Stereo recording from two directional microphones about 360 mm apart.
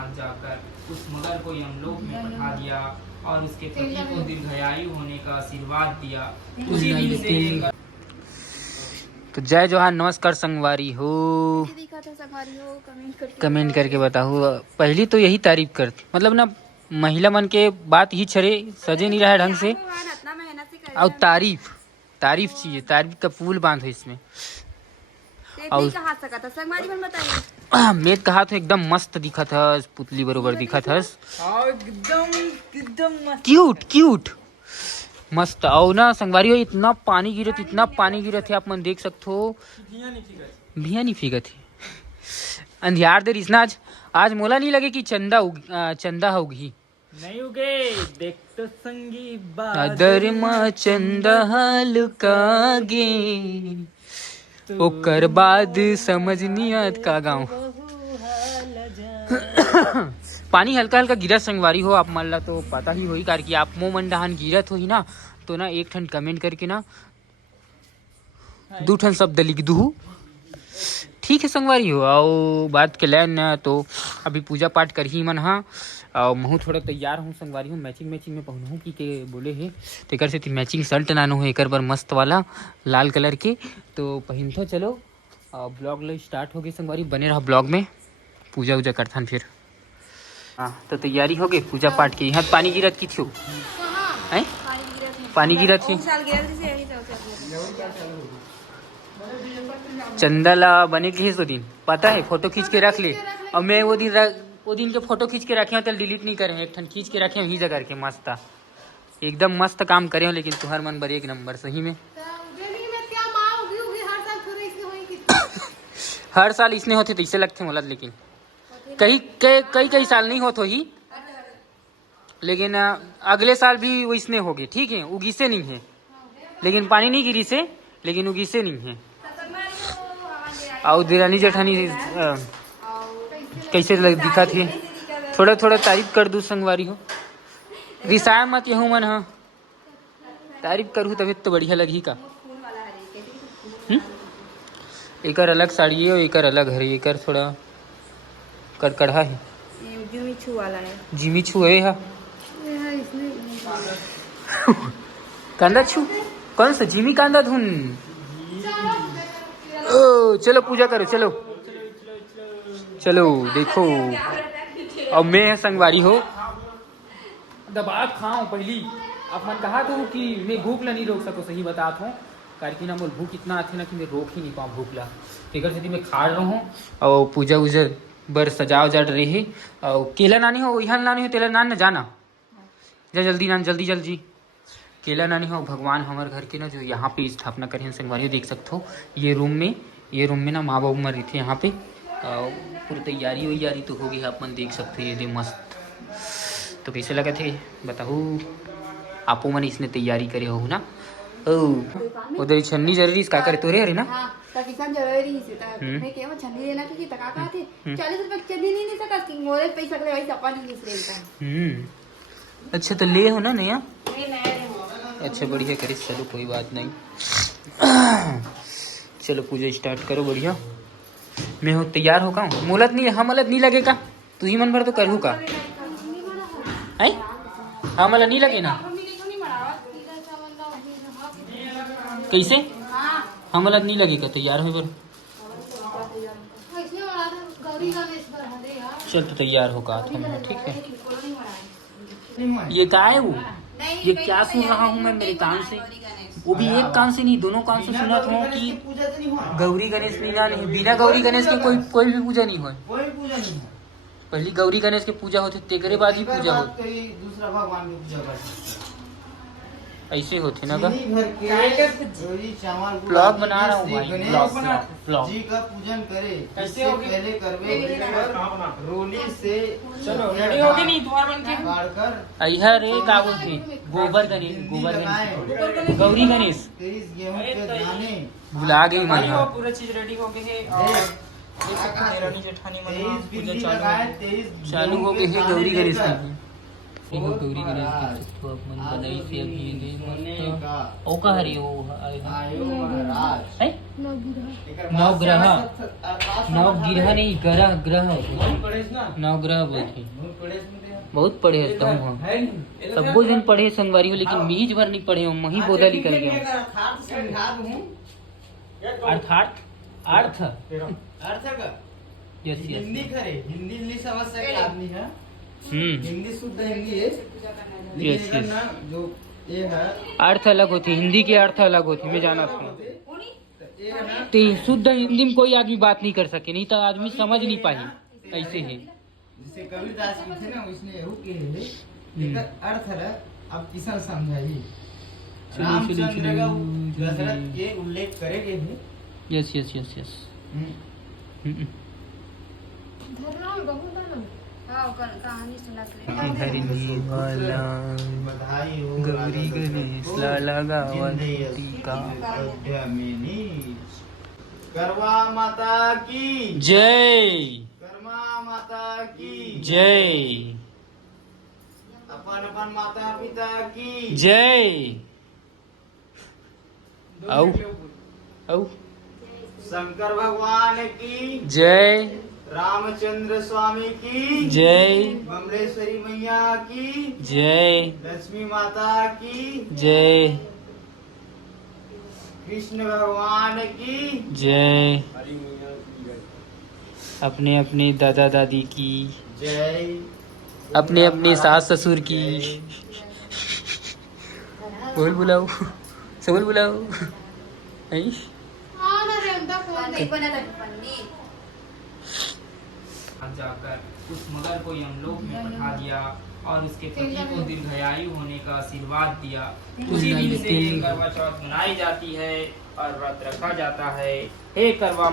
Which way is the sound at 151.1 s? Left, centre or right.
Centre.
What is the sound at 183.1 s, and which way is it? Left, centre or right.
Speech, centre.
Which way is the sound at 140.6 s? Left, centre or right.
Centre.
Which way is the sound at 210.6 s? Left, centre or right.
Centre.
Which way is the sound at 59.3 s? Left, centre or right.
Centre.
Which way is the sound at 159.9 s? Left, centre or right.
Centre.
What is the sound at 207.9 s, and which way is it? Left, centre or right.
A woman's voice, centre.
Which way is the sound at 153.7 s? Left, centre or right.
Centre.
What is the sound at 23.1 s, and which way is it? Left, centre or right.
Speech, centre.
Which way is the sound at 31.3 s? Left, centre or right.
Centre.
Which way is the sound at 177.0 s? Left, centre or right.
Centre.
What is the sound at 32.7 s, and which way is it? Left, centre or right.
Speech, right.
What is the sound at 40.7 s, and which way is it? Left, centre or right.
Speech, centre.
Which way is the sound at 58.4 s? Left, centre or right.
Centre.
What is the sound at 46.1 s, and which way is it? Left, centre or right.
Speech, centre.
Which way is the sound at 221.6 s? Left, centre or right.
Centre.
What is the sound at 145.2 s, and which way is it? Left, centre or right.
A man's voice, centre.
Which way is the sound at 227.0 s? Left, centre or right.
Centre.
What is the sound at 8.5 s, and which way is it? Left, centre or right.
Speech, centre.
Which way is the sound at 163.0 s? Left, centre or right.
Centre.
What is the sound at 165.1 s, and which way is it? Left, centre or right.
Speech, centre.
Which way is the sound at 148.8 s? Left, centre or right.
Centre.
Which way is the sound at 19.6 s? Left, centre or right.
Centre.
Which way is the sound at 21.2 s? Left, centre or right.
Centre.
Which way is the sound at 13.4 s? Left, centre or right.
Centre.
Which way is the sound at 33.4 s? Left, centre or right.
Centre.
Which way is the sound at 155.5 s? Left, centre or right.
Centre.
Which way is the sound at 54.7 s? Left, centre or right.
Centre.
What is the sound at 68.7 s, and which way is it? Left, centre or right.
Speech, centre.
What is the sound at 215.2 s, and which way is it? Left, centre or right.
Speech, centre.